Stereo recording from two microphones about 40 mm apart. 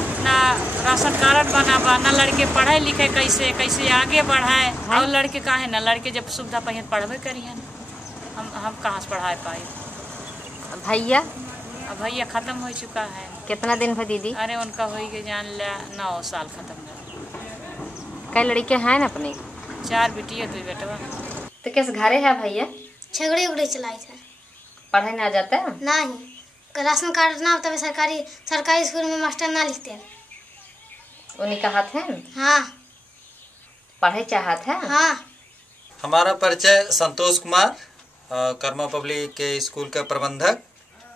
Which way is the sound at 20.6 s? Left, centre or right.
Centre.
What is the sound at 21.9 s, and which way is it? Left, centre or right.
A woman's voice, centre.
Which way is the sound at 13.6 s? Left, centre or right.
Left.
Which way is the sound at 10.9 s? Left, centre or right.
Left.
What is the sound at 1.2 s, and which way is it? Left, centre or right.
Speech, centre.